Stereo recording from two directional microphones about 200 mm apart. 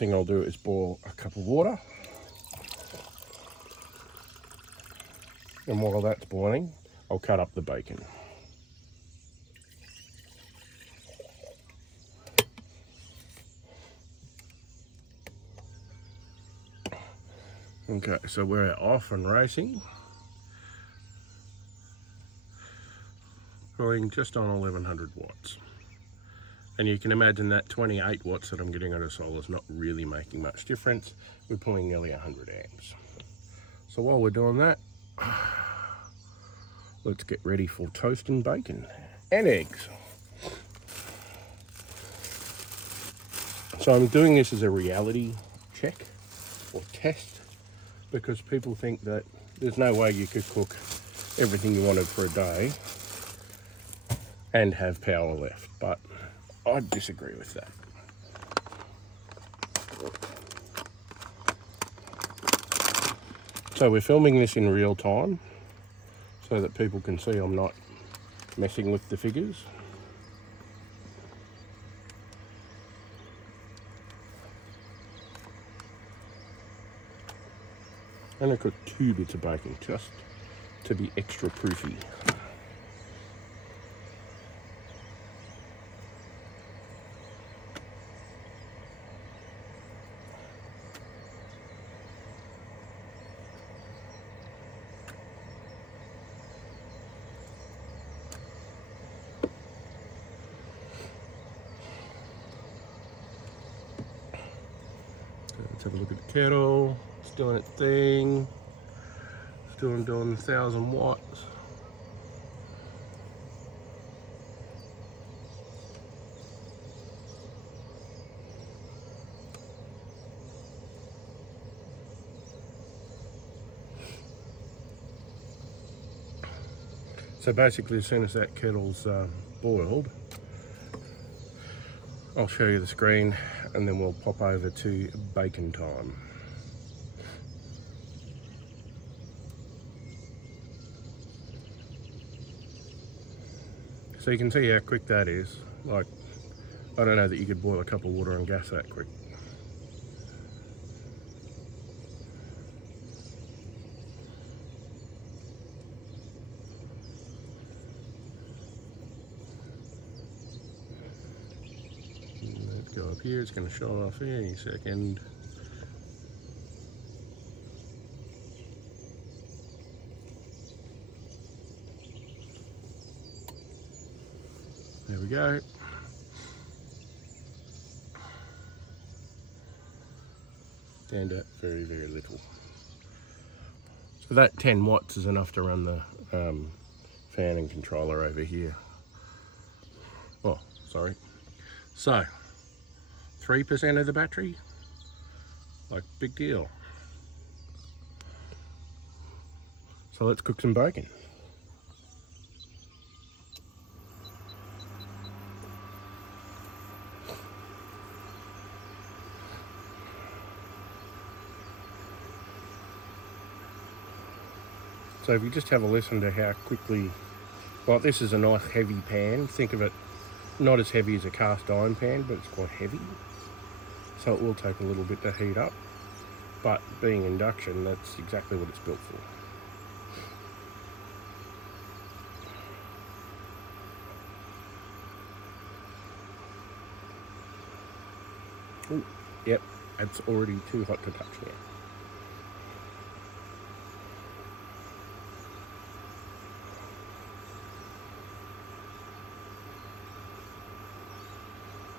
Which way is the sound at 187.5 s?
40° right (ahead or behind).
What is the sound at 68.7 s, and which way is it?
Speech, 35° right (ahead or behind).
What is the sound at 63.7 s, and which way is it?
Speech, 35° right (ahead or behind).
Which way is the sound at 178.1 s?
20° right (ahead or behind).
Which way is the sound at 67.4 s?
55° right (ahead or behind).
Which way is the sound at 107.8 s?
30° right (ahead or behind).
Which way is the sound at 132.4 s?
55° right (ahead or behind).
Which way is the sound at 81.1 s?
5° right (ahead or behind).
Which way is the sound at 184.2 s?
55° right (ahead or behind).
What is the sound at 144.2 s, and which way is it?
Speech, 50° right (ahead or behind).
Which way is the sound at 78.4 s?
35° right (ahead or behind).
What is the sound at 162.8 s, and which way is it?
Speech, 30° right (ahead or behind).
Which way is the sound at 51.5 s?
55° right (ahead or behind).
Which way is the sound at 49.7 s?
35° right (ahead or behind).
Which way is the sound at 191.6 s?
20° right (ahead or behind).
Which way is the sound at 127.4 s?
50° right (ahead or behind).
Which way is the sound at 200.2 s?
50° right (ahead or behind).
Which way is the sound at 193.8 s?
25° right (ahead or behind).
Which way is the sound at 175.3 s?
25° right (ahead or behind).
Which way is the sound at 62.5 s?
Centre (ahead or behind).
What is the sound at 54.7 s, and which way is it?
Speech, 30° right (ahead or behind).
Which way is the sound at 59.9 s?
Centre (ahead or behind).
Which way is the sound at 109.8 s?
10° right (ahead or behind).